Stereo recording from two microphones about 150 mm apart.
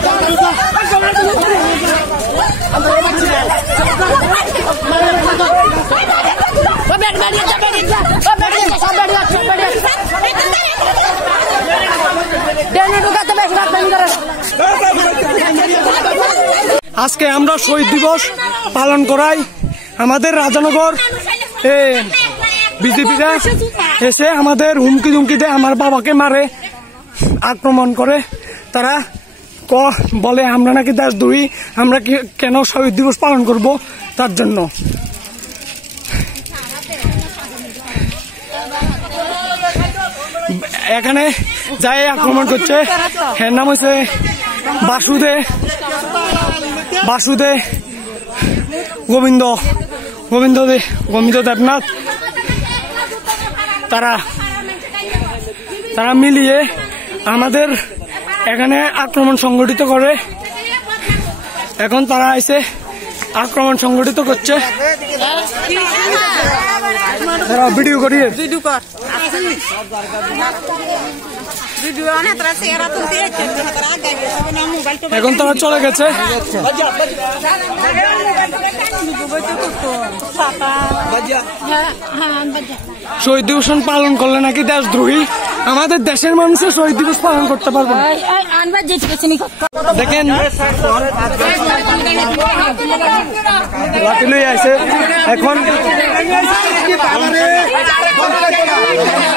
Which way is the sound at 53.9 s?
10° left (ahead or behind).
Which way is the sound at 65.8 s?
30° left (ahead or behind).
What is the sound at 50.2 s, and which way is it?
A man's voice, 5° left (ahead or behind).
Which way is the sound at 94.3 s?
10° left (ahead or behind).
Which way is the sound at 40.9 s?
Centre (ahead or behind).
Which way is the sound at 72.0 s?
20° left (ahead or behind).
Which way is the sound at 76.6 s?
50° left (ahead or behind).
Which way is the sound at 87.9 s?
40° right (ahead or behind).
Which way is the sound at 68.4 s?
30° left (ahead or behind).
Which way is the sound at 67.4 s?
15° left (ahead or behind).